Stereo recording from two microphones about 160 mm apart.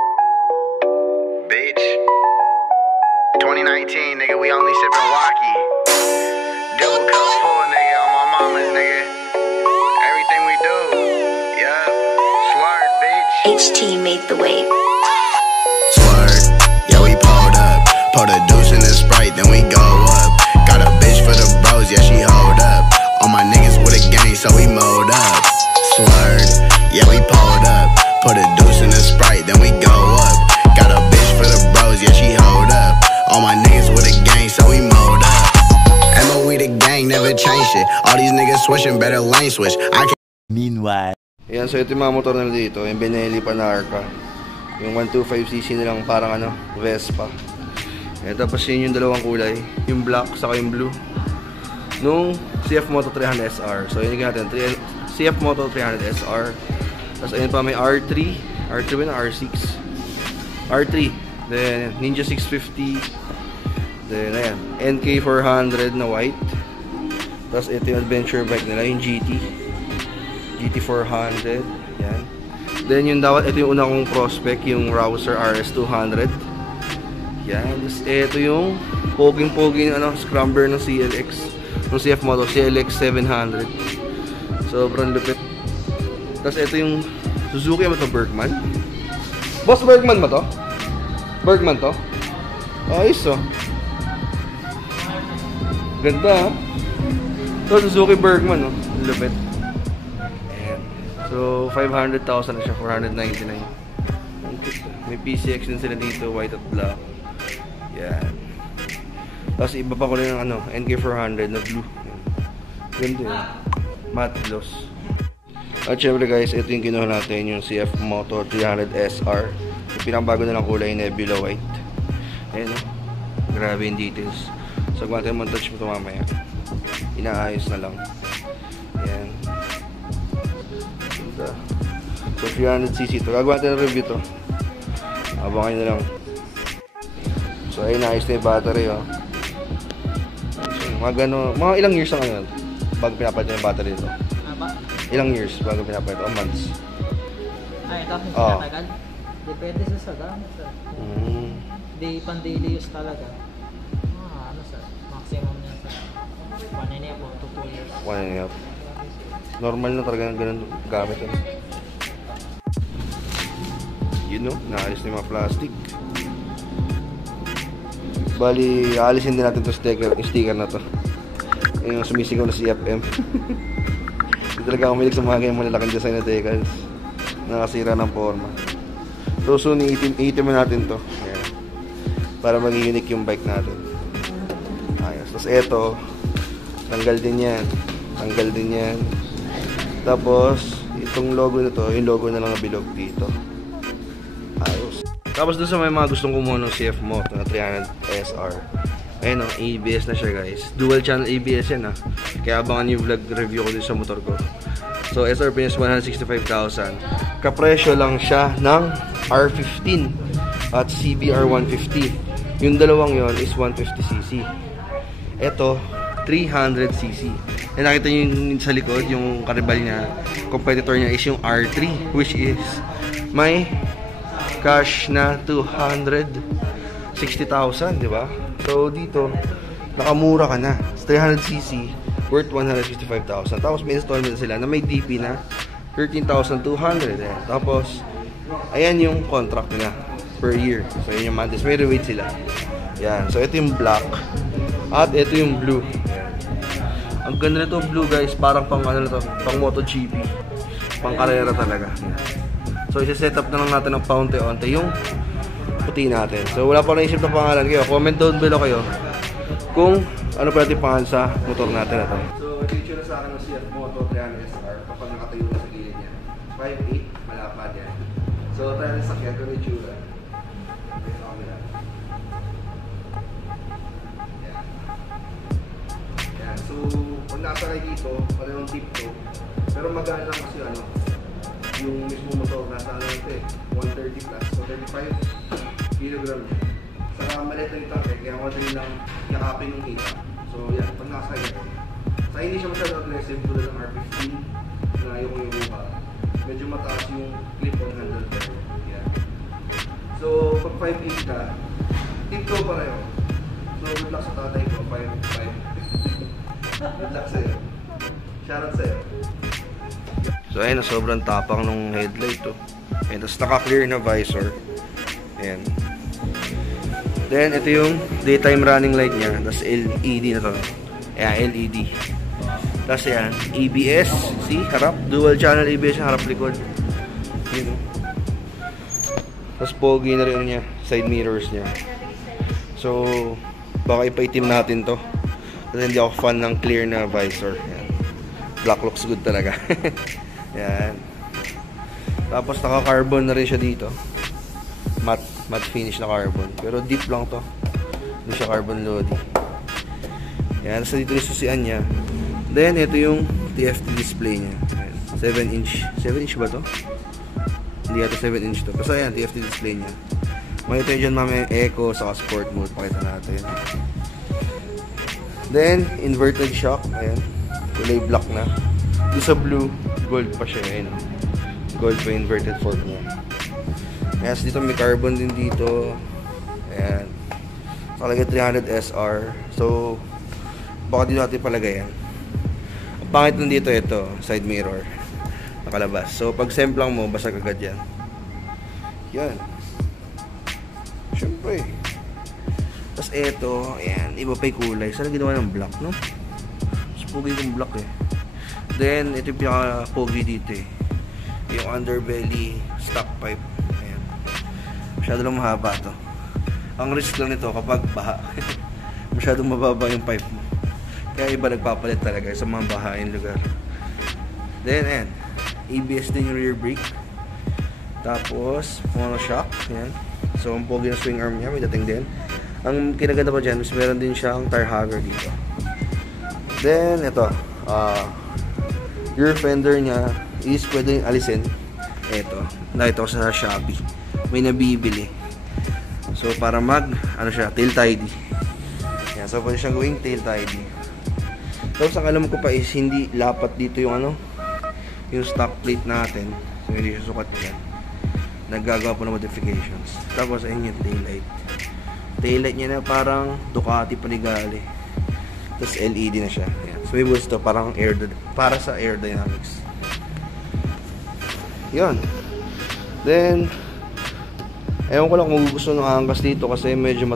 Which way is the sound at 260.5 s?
Centre (ahead or behind).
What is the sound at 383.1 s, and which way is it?
A man's voice, centre (ahead or behind).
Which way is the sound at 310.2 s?
Centre (ahead or behind).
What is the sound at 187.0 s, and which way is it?
Speech, centre (ahead or behind).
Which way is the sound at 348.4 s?
5° right (ahead or behind).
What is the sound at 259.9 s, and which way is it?
Music, centre (ahead or behind).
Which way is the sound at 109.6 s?
Centre (ahead or behind).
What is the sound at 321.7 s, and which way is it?
Music, centre (ahead or behind).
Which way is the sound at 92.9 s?
20° right (ahead or behind).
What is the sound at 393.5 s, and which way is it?
A man's voice, 5° left (ahead or behind).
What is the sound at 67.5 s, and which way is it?
Speech, 20° left (ahead or behind).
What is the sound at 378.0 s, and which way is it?
A man's voice, 5° left (ahead or behind).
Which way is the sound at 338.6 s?
Centre (ahead or behind).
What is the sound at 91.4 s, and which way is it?
Speech, 15° left (ahead or behind).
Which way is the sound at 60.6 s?
Centre (ahead or behind).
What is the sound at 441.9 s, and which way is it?
Speech, 15° left (ahead or behind).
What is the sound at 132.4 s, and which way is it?
Speech, centre (ahead or behind).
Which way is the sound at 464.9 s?
Centre (ahead or behind).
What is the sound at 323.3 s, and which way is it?
Speech, 5° left (ahead or behind).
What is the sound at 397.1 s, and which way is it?
Speech, centre (ahead or behind).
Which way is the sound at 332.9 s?
Centre (ahead or behind).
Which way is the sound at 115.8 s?
5° right (ahead or behind).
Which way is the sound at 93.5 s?
Centre (ahead or behind).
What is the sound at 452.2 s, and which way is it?
Speech, 20° left (ahead or behind).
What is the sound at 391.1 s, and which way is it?
Music, centre (ahead or behind).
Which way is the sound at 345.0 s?
5° left (ahead or behind).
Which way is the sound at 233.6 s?
5° right (ahead or behind).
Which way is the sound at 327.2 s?
Centre (ahead or behind).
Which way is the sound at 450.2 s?
Centre (ahead or behind).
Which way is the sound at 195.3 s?
5° right (ahead or behind).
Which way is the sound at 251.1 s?
Centre (ahead or behind).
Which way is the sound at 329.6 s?
5° right (ahead or behind).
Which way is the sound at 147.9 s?
15° left (ahead or behind).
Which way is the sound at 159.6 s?
5° right (ahead or behind).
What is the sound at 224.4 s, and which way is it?
A man's voice, centre (ahead or behind).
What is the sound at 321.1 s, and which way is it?
Speech, 10° left (ahead or behind).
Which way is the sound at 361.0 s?
15° left (ahead or behind).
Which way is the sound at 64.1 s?
5° left (ahead or behind).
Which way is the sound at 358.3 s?
15° left (ahead or behind).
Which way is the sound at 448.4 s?
10° left (ahead or behind).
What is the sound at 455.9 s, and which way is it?
A man's voice, 20° left (ahead or behind).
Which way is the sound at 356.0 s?
5° left (ahead or behind).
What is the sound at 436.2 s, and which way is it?
Speech, centre (ahead or behind).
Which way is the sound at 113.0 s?
Centre (ahead or behind).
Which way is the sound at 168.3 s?
5° right (ahead or behind).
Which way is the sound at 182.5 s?
Centre (ahead or behind).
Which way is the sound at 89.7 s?
15° left (ahead or behind).